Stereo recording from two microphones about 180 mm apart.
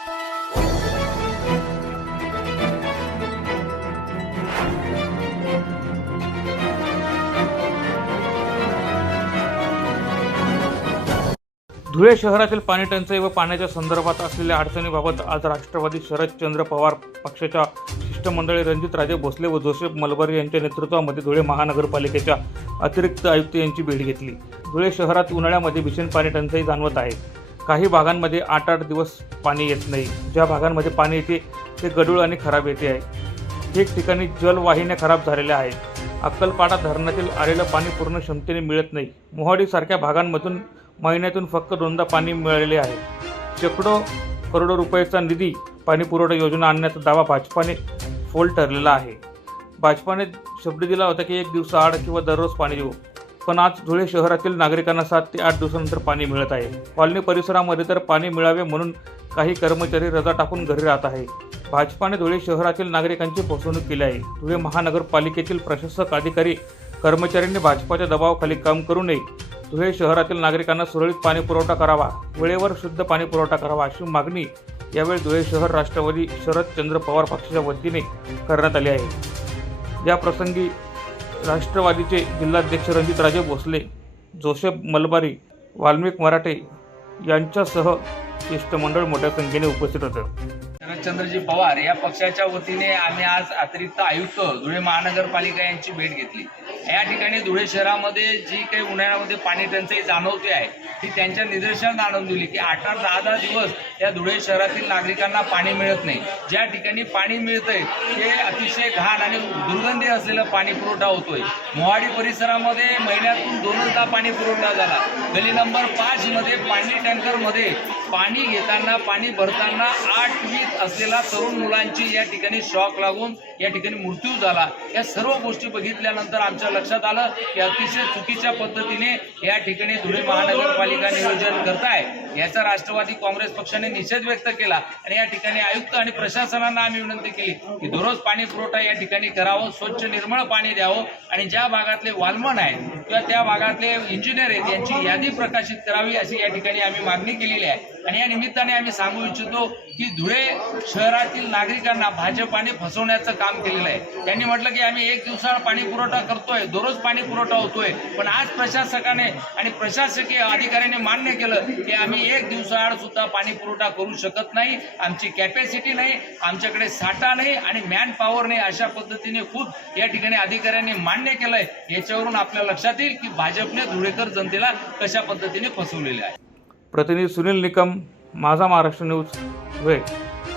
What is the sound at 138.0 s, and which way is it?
A man's voice, 20° right (ahead or behind).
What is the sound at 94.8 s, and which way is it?
A man's voice, 15° right (ahead or behind).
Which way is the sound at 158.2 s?
20° right (ahead or behind).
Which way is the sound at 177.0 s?
Centre (ahead or behind).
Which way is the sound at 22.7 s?
Centre (ahead or behind).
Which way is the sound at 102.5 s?
10° right (ahead or behind).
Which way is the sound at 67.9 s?
Centre (ahead or behind).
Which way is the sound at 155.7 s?
20° right (ahead or behind).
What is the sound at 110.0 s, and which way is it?
A man's voice, 15° right (ahead or behind).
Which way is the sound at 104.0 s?
15° right (ahead or behind).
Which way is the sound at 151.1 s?
20° right (ahead or behind).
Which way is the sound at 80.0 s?
Centre (ahead or behind).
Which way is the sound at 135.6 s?
20° right (ahead or behind).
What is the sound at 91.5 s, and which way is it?
A man's voice, 15° right (ahead or behind).